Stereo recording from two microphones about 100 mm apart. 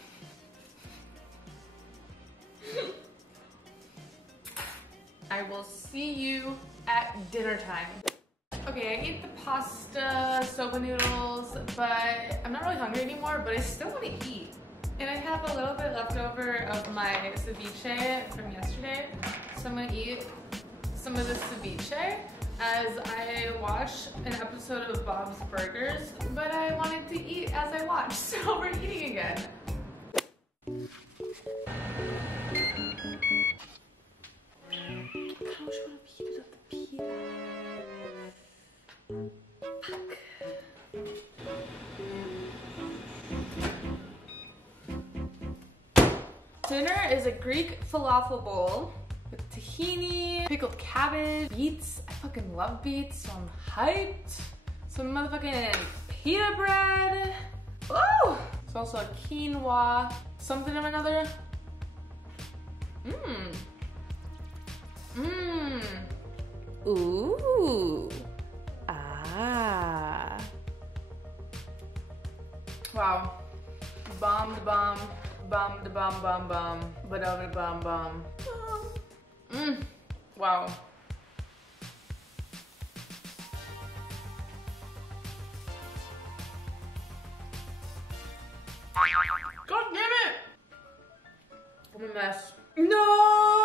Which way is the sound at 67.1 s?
20° right (ahead or behind).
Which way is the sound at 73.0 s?
5° right (ahead or behind).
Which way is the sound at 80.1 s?
Centre (ahead or behind).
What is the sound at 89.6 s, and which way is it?
Boing, 10° right (ahead or behind).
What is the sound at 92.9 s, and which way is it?
Female singing, 15° right (ahead or behind).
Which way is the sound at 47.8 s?
15° right (ahead or behind).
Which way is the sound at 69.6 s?
40° right (ahead or behind).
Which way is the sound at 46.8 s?
15° right (ahead or behind).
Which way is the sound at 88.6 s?
Centre (ahead or behind).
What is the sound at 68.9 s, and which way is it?
Music, 20° right (ahead or behind).